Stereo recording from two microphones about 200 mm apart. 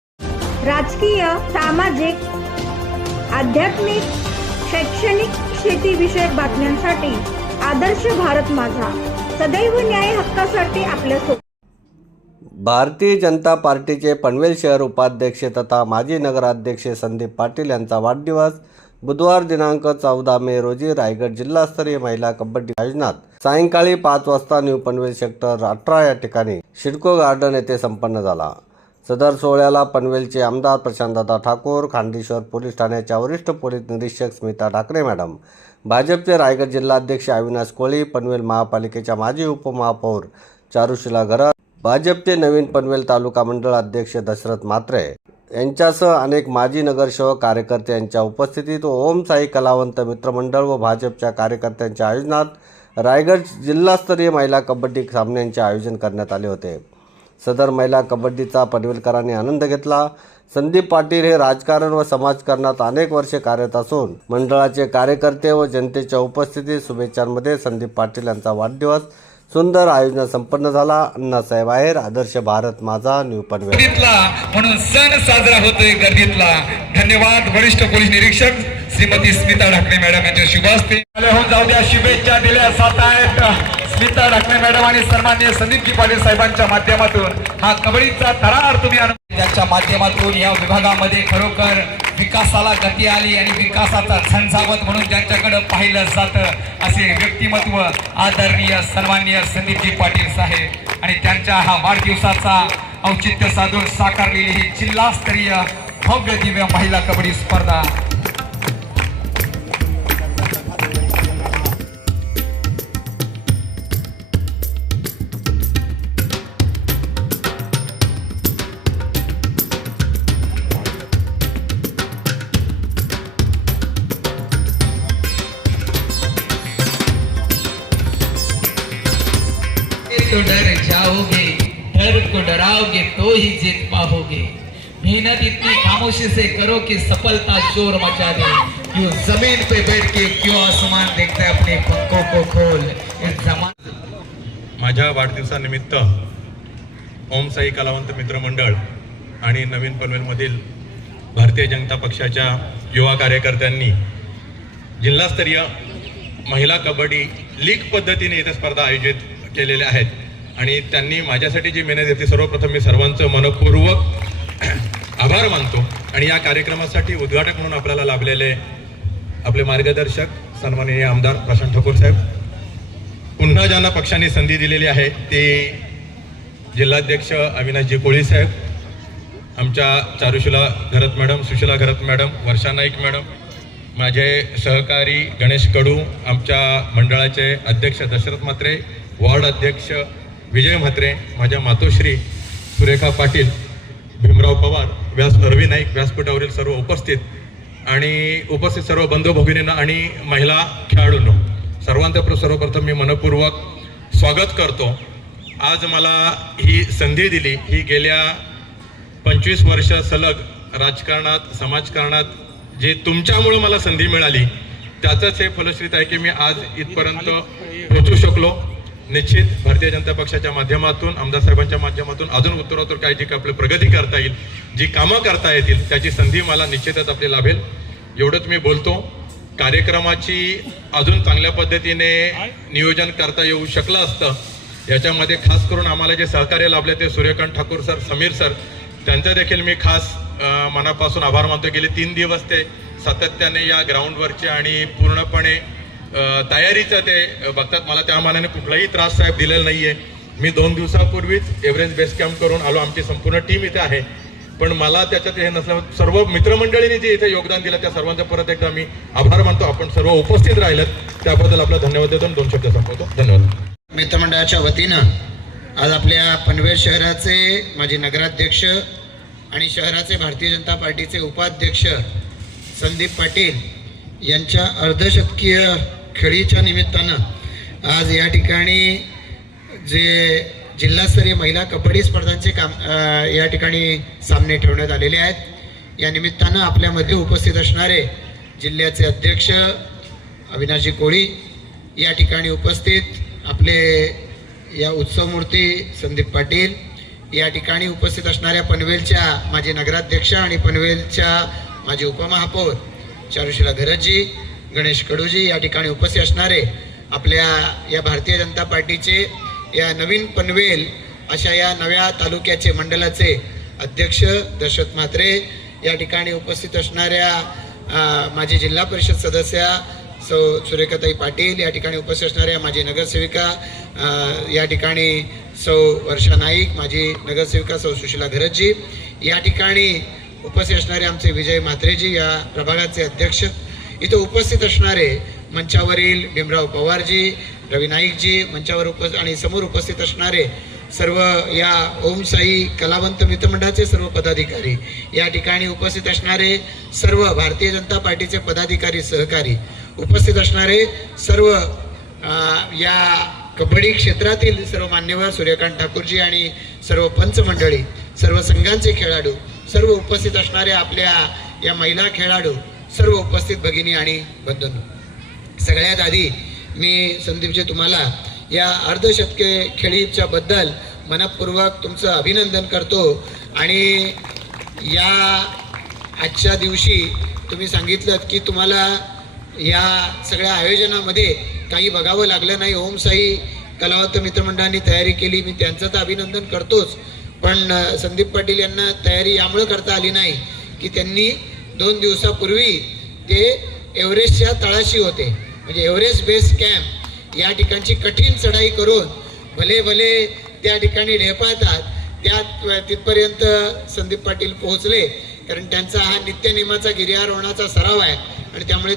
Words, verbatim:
राजकीय, सामाजिक, आध्यात्मिक, शैक्षणिक, शेतीविषयक बातम्यांसाठी आदर्श भारत माझा, सदैव न्याय हक्कासाठी आपल्यासोबत. भारतीय जनता पार्टीचे पनवेल शहर उपाध्यक्ष तथा माजी नगराध्यक्ष संदीप पाटील यांचा वाढदिवस बुधवार दिनांक चौदा मे रोजी रायगड जिल्हास्तरीय महिला कबड्डी आयोजनात सायंकाळी पाच वाजता न्यू पनवेल सेक्टर अठरा या ठिकाणी सिडको गार्डन येथे संपन्न झाला. सदर सोहळ्याला पनवेलचे आमदार प्रशांतदादा ठाकूर, खांडेश्वर पोलीस ठाण्याच्या वरिष्ठ पोलीस निरीक्षक स्मिता ठाकरे मॅडम, भाजपचे रायगड जिल्हाध्यक्ष अविनाश कोळी, पनवेल महापालिकेच्या माजी उपमहापौर चारुशिला घरत, भाजपचे नवीन पनवेल तालुका मंडळ अध्यक्ष दशरथ म्हात्रे यांच्यासह अनेक माजी नगरसेवक, कार्यकर्ते यांच्या उपस्थितीत ओम साई कलावंत मित्रमंडळ व भाजपच्या कार्यकर्त्यांच्या आयोजनात रायगड जिल्हास्तरीय महिला कबड्डी सामन्यांचे आयोजन करण्यात आले होते. सदर महिला कबड्डीचा पनवेलकरांनी आनंद घेतला. संदीप पाटील हे राजकारण व समाजकारणात अनेक वर्षे कार्यरत असून मंडळाचे कार्यकर्ते व जनतेच्या उपस्थितीत शुभेच्छांमध्ये संदीप पाटील यांचा वाढदिवस सुंदर आयोजन संपन्न झाला. अण्णासाहेब आहेर, आदर्श भारत माझा, न्यू पनवेल. म्हणून सण साजरा होतोय गर्दीतला. धन्यवाद वरिष्ठ पोलीस निरीक्षक श्रीमती स्मिता ठाकरे मॅडम यांच्या शुभास्ते जाऊ द्या. शुभेच्छा दिल्या जात आहेत स्मिता ठाकरे मॅडम आणि सन्माननीय संदीपजी पाटील साहेबांच्या माध्यमातून हा कबड्डीचा थरार तुम्ही ज्याच्या माध्यमातून या विभागामध्ये खरोखर विकासाला गती आली आणि विकासाचा झंझावत म्हणून ज्यांच्याकडे पाहिलं जातं असे व्यक्तिमत्व आदरणीय सन्माननीय संदीपजी पाटील साहेब आणि त्यांच्या हा वाढदिवसाचा औचित्य साधून साकारलेली ही जिल्हास्तरीय भव्य दिव्य महिला कबड्डी स्पर्धा. तो डर जाओगे, डर को डराओगे तो ही जीत पाओगे. मेहनत इतनी खामोशी से करो कि सफलता शोर मचा दे. क्यों जमीन पे बैठ के क्यों आसमान देखता है अपने पंखों को खोल. इस जमान माझ्या वाढदिवसानिमित्त ओम साई कलावंत मित्रमंडळ आणि नवीन पनवेलमधील भारतीय जनता पक्षाच्या युवा कार्यकर्त्यांनी जिल्हास्तरीय महिला कबड्डी लीग पद्धतीने इथे स्पर्धा आयोजित केलेले आहेत आणि त्यांनी माझ्यासाठी जी मेहनत घेतली सर्वप्रथम मी सर्वांचं मनपूर्वक आभार मानतो. आणि या कार्यक्रमासाठी उद्घाटक म्हणून आपल्याला लाभलेले आपले मार्गदर्शक सन्माननीय आमदार प्रशांत ठाकूर साहेब, पुन्हा ज्यांना पक्षाने संधी दिलेली आहे ते जिल्हाध्यक्ष अविनाशजी कोळी साहेब, आमच्या चारुशिला घरत मॅडम, सुशिला घरत मॅडम, वर्षा नाईक मॅडम, माझे सहकारी गणेश कडू, आमच्या मंडळाचे अध्यक्ष दशरथ म्हात्रे, वार्ड अध्यक्ष विजय म्हात्रे, माझ्या मातोश्री सुरेखा पाटील, भीमराव पवार, व्यास रवी नाईक, व्यासपीठावरील सर्व उपस्थित आणि उपस्थित सर्व बंधू भगिनींना आणि महिला खेळाडूंनो सर्वांचं सर्वप्रथम मी मनपूर्वक स्वागत करतो. आज मला ही संधी दिली ही गेल्या पंचवीस वर्ष सलग राजकारणात समाजकारणात जे तुमच्यामुळे मला संधी मिळाली त्याचाच हे फलश्रुत आहे की मी आज इथपर्यंत पोहोचू शकलो। निश्चित भारतीय जनता पक्षाच्या माध्यमातून आमदार साहेबांच्या माध्यमातून अजून उत्तरोत्तर काय जी आपली प्रगती करता येईल जी कामं करता येतील त्याची संधी मला निश्चितच आपली लाभेल एवढंच मी बोलतो। कार्यक्रमाची अजून चांगल्या पद्धतीने नियोजन करता येऊ शकलं असतं याच्यामध्ये खास करून आम्हाला जे सहकार्य लाभले ते सूर्यकांत ठाकूर सर समीर सर त्यांचा देखील मी खास मनापासून आभार मानतो। गेले तीन दिवस ते सातत्याने या ग्राउंडवरचे आणि पूर्णपणे तयारीचं ते बघतात मला त्या मानाने कुठलाही त्रास साहेब दिलेला नाही आहे। मी दोन दिवसापूर्वीच एव्हरेस्ट बेस कॅम्प करून आलो आमची संपूर्ण टीम इथे आहे पण मला त्याच्यात हे नसलं सर्व मित्रमंडळींनी जे इथे योगदान दिलं त्या सर्वांचा परत एकदा मी आभार मानतो। आपण सर्व उपस्थित राहिलेत त्याबद्दल आपला धन्यवाद देतो दोन शब्द संपवतो धन्यवाद। मित्रमंडळाच्या वतीनं आज आपल्या पनवेल शहराचे माजी नगराध्यक्ष आणि शहराचे भारतीय जनता पार्टीचे उपाध्यक्ष संदीप पाटील यांच्या अर्धशतकीय खेळीच्या निमित्तानं आज या ठिकाणी जे जिल्हास्तरीय महिला कबड्डी स्पर्धांचे काम या ठिकाणी सामने ठेवण्यात आलेले आहेत। या निमित्तानं आपल्यामध्ये उपस्थित असणारे जिल्ह्याचे अध्यक्ष अविनाशजी कोळी या ठिकाणी उपस्थित आपले या उत्सवमूर्ती संदीप पाटील या ठिकाणी उपस्थित असणाऱ्या पनवेलच्या माजी नगराध्यक्ष आणि पनवेलच्या माजी उपमहापौर चारुशीला घरतजी गणेश कडूजी या ठिकाणी उपस्थित असणारे आपल्या या भारतीय जनता पार्टीचे या नवीन पनवेल अशा या नव्या तालुक्याचे मंडळाचे अध्यक्ष दशरथ म्हात्रे या ठिकाणी उपस्थित असणाऱ्या माजी जिल्हा परिषद सदस्या सौ सुरेखाताई पाटील या ठिकाणी उपस्थित असणाऱ्या माजी नगरसेविका या ठिकाणी सौ वर्षा नाईक माजी नगरसेविका सौ सुशीला घरतजी या ठिकाणी उपस्थित असणारे आमचे विजय म्हात्रेजी या प्रभागाचे अध्यक्ष इथे उपस्थित असणारे मंचावरील भीमराव पवारजी रवी नाईकजी मंचावर उपस्थित आणि समोर उपस्थित असणारे सर्व या ओम साई कलावंत मित्रमंडळाचे सर्व पदाधिकारी या ठिकाणी उपस्थित असणारे सर्व भारतीय जनता पार्टीचे पदाधिकारी सहकारी उपस्थित असणारे सर्व या कबड्डी क्षेत्रातील सर्व मान्यवर सूर्यकांत ठाकूरजी आणि सर्व पंच मंडळी सर्व संघांचे खेळाडू सर्व उपस्थित असणारे आपल्या या महिला खेळाडू सर्व उपस्थित भगिनी आणि बंधूंनो सगळ्यात आधी मी संदीपजी तुम्हाला या अर्धशतके खेळीच्या बद्दल मनपूर्वक तुमचं अभिनंदन करतो आणि या आजच्या दिवशी तुम्ही सांगितलं की तुम्हाला या सगळ्या आयोजनामध्ये काही बघावं लागलं नाही। ओम साई कलावंत मित्रमंडळांनी तयारी केली मी त्यांचं तर अभिनंदन करतोच पण संदीप पाटील यांना तयारी यामुळे करता आली नाही की त्यांनी दोन दिवसापूर्वी ते एव्हरेस्टच्या तळाशी होते म्हणजे एव्हरेस्ट बेस कॅम्प या ठिकाणची कठीण चढाई करून भले भले त्या ठिकाणी ढेपाळतात त्यात तिथपर्यंत संदीप पाटील पोहोचले कारण त्यांचा हा नित्यनेमाचा गिर्यारोहणाचा सराव आहे आणि त्यामुळे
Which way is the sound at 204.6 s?
55° left (ahead or behind).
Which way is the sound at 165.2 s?
55° left (ahead or behind).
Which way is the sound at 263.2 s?
60° left (ahead or behind).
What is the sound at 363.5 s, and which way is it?
A man's voice, 70° left (ahead or behind).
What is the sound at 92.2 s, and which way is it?
A man's voice, 10° right (ahead or behind).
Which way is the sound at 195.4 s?
55° left (ahead or behind).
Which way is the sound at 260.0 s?
50° left (ahead or behind).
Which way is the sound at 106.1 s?
5° right (ahead or behind).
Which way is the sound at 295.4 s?
65° left (ahead or behind).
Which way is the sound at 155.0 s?
60° left (ahead or behind).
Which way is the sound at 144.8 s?
60° left (ahead or behind).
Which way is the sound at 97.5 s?
10° right (ahead or behind).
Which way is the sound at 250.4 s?
55° left (ahead or behind).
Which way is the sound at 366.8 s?
65° left (ahead or behind).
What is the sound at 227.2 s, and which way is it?
A man's voice, 55° left (ahead or behind).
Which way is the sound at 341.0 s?
65° left (ahead or behind).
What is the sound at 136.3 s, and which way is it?
A man's voice, 40° right (ahead or behind).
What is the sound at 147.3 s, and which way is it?
A man's voice, 60° left (ahead or behind).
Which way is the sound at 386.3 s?
65° left (ahead or behind).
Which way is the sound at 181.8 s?
60° left (ahead or behind).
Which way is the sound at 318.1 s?
65° left (ahead or behind).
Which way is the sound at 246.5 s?
55° left (ahead or behind).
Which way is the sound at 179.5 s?
60° left (ahead or behind).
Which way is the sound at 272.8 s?
65° left (ahead or behind).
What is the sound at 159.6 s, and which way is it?
A man's voice, 60° left (ahead or behind).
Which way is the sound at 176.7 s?
55° left (ahead or behind).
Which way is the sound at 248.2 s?
50° left (ahead or behind).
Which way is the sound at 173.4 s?
55° left (ahead or behind).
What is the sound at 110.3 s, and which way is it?
Music, centre (ahead or behind).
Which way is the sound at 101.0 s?
5° right (ahead or behind).